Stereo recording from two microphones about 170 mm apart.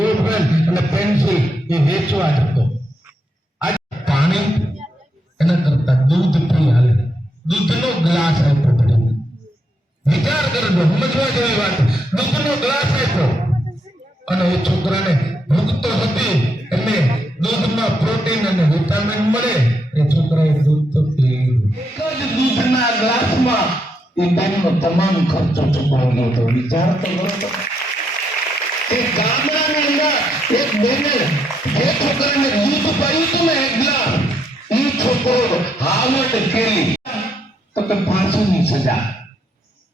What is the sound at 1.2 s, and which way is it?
Speech, 10° right (ahead or behind).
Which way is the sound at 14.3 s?
Centre (ahead or behind).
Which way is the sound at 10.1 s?
Centre (ahead or behind).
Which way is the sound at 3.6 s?
Centre (ahead or behind).